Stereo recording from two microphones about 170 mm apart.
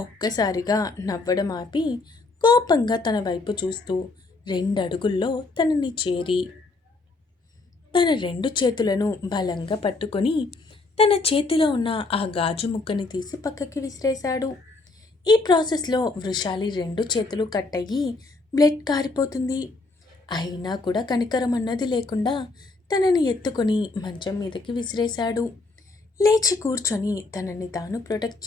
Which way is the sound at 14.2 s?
20° left (ahead or behind).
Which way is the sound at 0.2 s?
20° left (ahead or behind).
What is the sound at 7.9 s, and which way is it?
A woman's voice, 30° left (ahead or behind).